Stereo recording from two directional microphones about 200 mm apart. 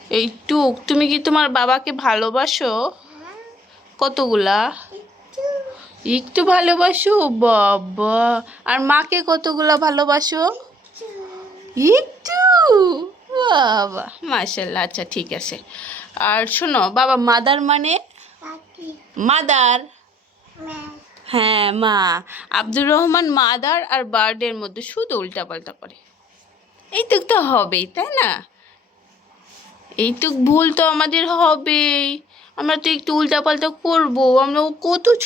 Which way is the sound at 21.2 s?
30° right (ahead or behind).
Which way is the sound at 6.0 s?
5° right (ahead or behind).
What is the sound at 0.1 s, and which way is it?
Speech, centre (ahead or behind).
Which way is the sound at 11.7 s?
15° right (ahead or behind).